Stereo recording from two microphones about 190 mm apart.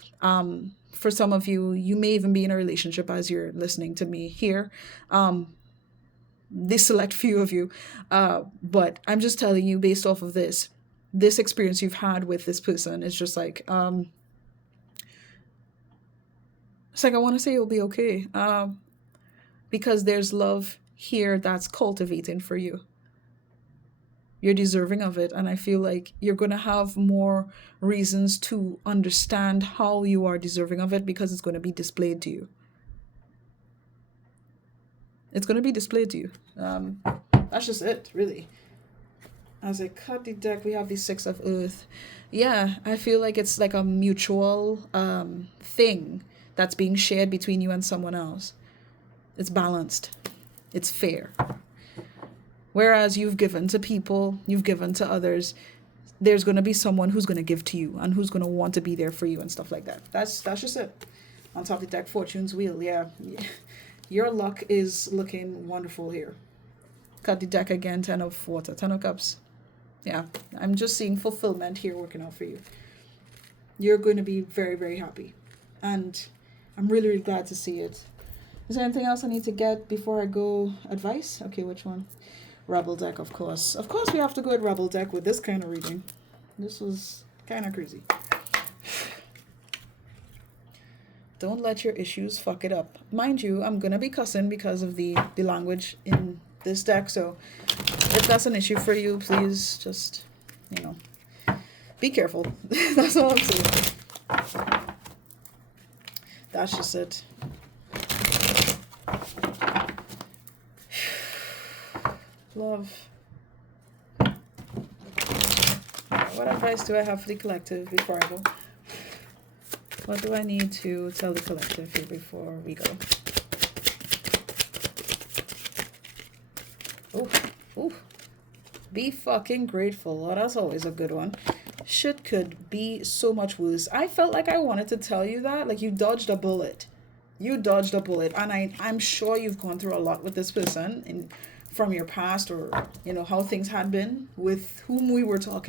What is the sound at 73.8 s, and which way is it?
Speech, 50° right (ahead or behind).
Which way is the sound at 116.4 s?
55° right (ahead or behind).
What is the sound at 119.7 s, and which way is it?
Shuffling cards, 50° right (ahead or behind).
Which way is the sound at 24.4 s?
55° right (ahead or behind).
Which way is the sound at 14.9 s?
55° right (ahead or behind).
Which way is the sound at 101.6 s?
50° right (ahead or behind).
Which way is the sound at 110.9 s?
50° right (ahead or behind).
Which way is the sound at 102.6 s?
50° right (ahead or behind).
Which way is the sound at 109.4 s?
40° right (ahead or behind).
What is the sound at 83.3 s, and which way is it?
Speech, 25° right (ahead or behind).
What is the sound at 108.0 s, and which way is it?
Typewriter, 30° right (ahead or behind).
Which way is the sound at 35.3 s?
55° right (ahead or behind).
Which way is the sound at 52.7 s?
55° right (ahead or behind).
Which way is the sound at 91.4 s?
50° right (ahead or behind).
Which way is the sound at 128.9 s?
50° right (ahead or behind).